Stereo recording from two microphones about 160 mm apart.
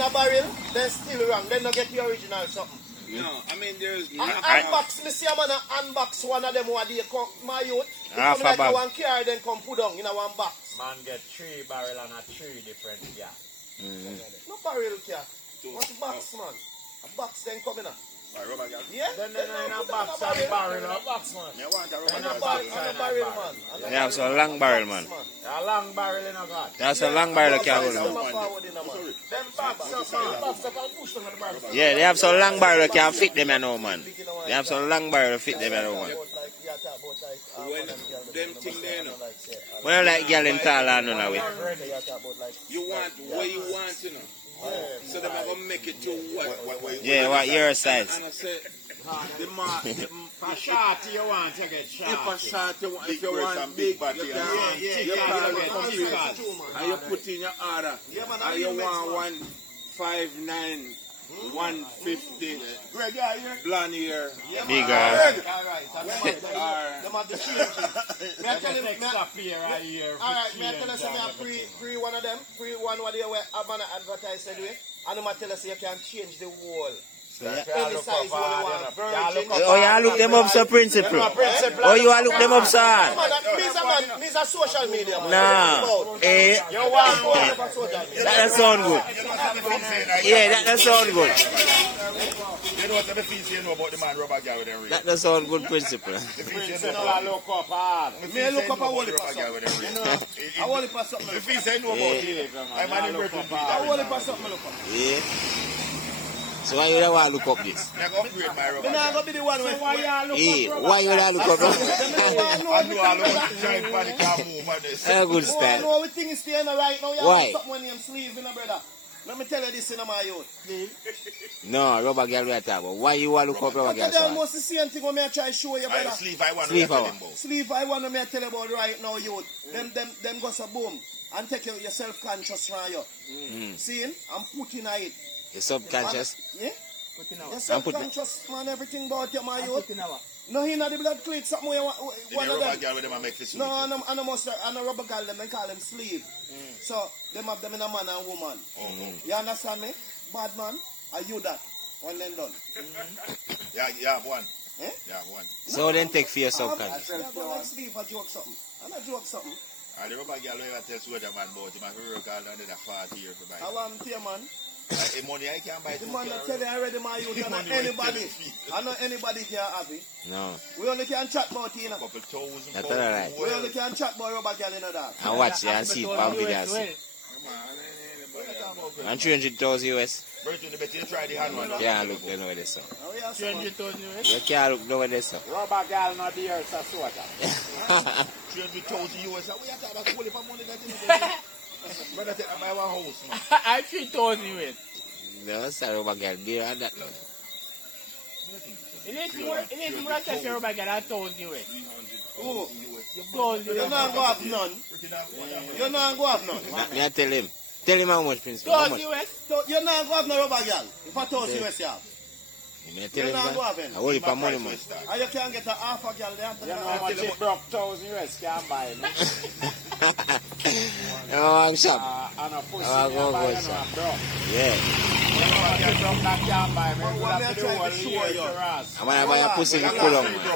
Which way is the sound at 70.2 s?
40° left (ahead or behind).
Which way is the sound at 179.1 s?
25° left (ahead or behind).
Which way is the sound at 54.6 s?
55° left (ahead or behind).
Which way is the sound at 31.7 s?
Centre (ahead or behind).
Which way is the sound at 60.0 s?
10° right (ahead or behind).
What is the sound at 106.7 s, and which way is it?
Speech, 30° left (ahead or behind).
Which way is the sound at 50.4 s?
50° left (ahead or behind).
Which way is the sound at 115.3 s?
35° left (ahead or behind).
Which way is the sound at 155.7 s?
25° left (ahead or behind).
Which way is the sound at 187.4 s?
30° left (ahead or behind).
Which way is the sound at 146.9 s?
20° right (ahead or behind).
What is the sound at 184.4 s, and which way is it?
Speech, 40° left (ahead or behind).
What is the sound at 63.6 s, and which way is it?
Speech, centre (ahead or behind).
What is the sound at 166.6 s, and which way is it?
A man's voice, 15° right (ahead or behind).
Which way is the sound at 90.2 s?
Centre (ahead or behind).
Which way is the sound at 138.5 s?
20° right (ahead or behind).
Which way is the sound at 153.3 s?
25° left (ahead or behind).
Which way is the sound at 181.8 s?
35° left (ahead or behind).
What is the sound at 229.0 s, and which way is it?
Speech, 35° left (ahead or behind).